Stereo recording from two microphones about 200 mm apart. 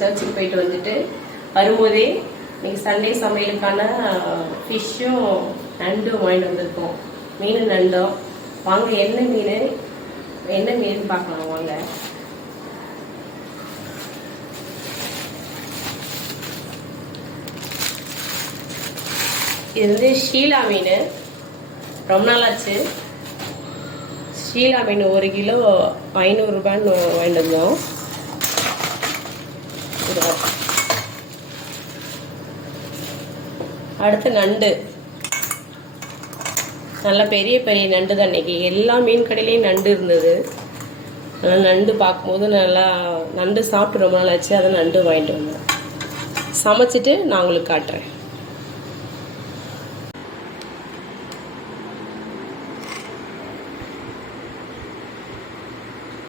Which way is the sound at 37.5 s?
30° right (ahead or behind).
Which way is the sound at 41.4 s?
35° right (ahead or behind).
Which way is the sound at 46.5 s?
25° right (ahead or behind).